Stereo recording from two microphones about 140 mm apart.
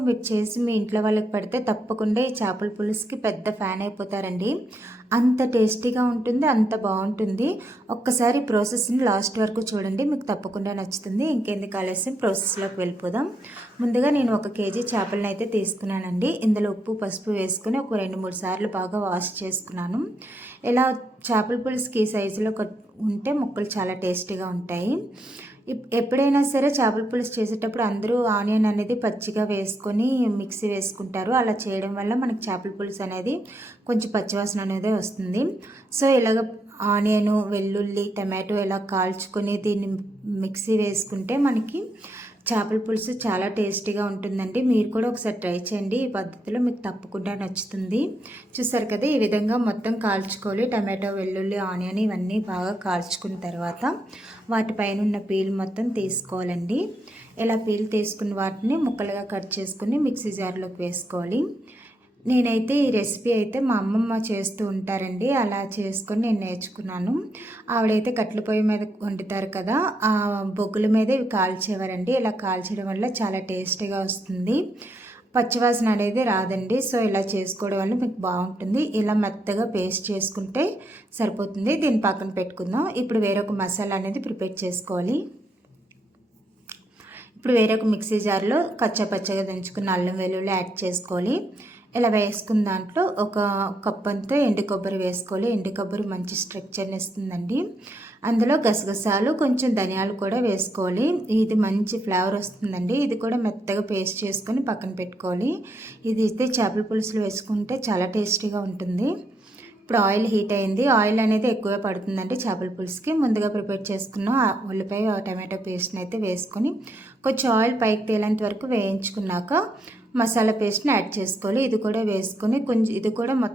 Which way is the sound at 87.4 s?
15° right (ahead or behind).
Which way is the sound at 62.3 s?
15° right (ahead or behind).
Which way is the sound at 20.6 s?
15° right (ahead or behind).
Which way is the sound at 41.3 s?
15° right (ahead or behind).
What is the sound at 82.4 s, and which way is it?
A woman's voice, 15° right (ahead or behind).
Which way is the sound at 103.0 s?
20° right (ahead or behind).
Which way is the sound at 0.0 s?
20° right (ahead or behind).